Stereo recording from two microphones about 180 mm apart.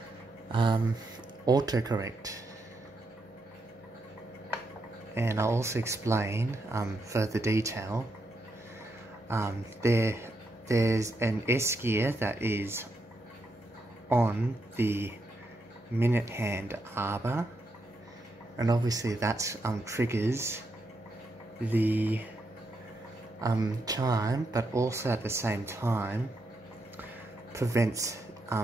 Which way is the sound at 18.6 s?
20° right (ahead or behind).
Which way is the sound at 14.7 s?
15° right (ahead or behind).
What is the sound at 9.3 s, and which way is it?
Speech, 15° right (ahead or behind).